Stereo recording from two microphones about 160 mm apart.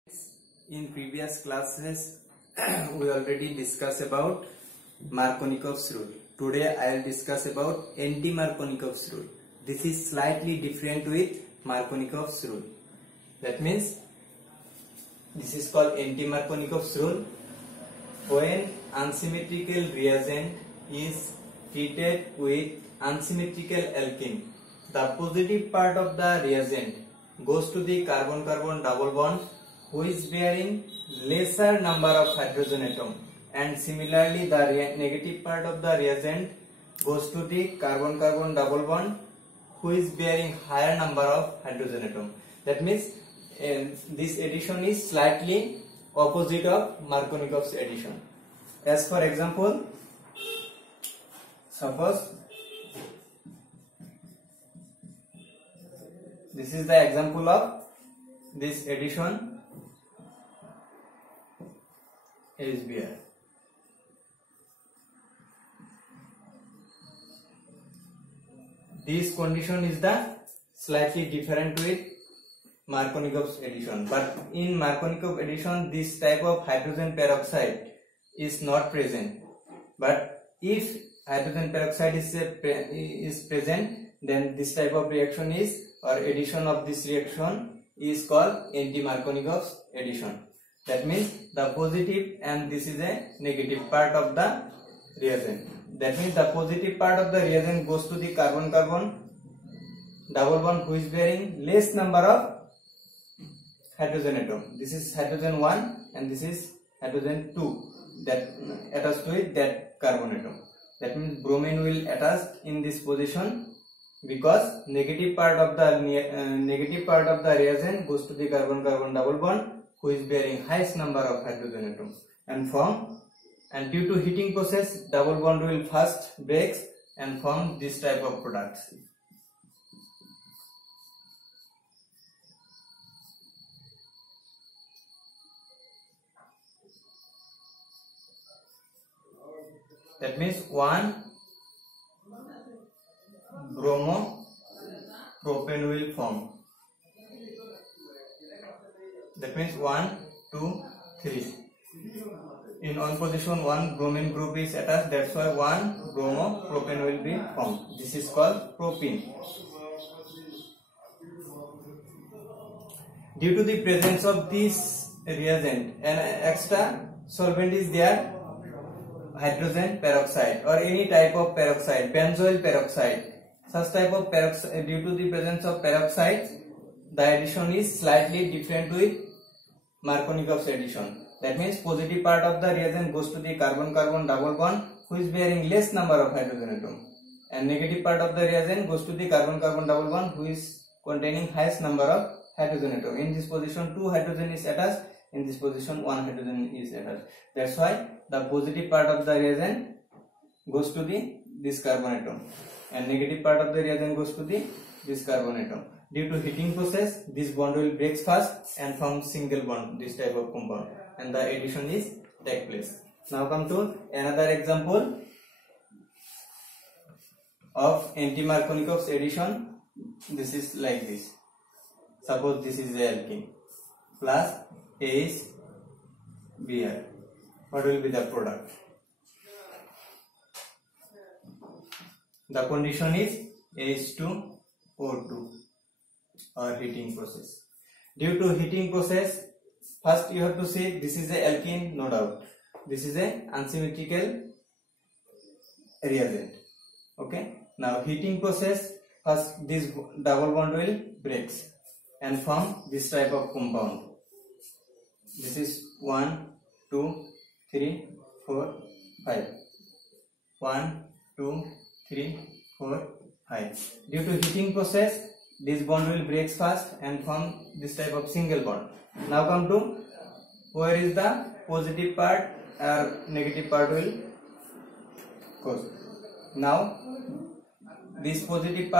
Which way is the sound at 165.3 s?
15° left (ahead or behind).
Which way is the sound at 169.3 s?
15° left (ahead or behind).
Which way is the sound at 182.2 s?
15° left (ahead or behind).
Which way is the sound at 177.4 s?
25° left (ahead or behind).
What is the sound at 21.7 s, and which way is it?
Speech, 15° left (ahead or behind).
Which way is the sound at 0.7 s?
15° left (ahead or behind).